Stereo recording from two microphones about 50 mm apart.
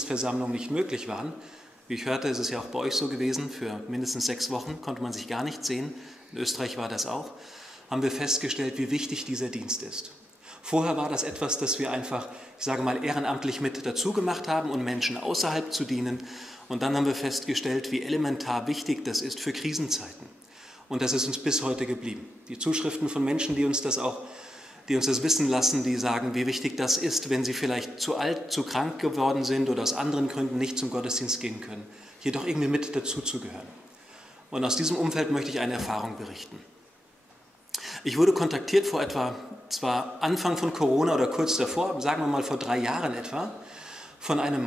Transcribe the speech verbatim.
Versammlungen nicht möglich waren. Wie ich hörte, ist es ja auch bei euch so gewesen, für mindestens sechs Wochen konnte man sich gar nicht sehen. In Österreich war das auch. Haben wir festgestellt, wie wichtig dieser Dienst ist. Vorher war das etwas, das wir einfach, ich sage mal, ehrenamtlich mit dazu gemacht haben, um Menschen außerhalb zu dienen. Und dann haben wir festgestellt, wie elementar wichtig das ist für Krisenzeiten. Und das ist uns bis heute geblieben. Die Zuschriften von Menschen, die uns das auch, die uns das wissen lassen, die sagen, wie wichtig das ist, wenn sie vielleicht zu alt, zu krank geworden sind oder aus anderen Gründen nicht zum Gottesdienst gehen können, hier doch irgendwie mit dazu zu gehören. Und aus diesem Umfeld möchte ich eine Erfahrung berichten. Ich wurde kontaktiert vor etwa, zwar Anfang von Corona oder kurz davor, sagen wir mal vor drei Jahren etwa, von einem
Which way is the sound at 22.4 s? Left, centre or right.
Centre.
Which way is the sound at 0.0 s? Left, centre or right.
Centre.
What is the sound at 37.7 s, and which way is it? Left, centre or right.
Speech, centre.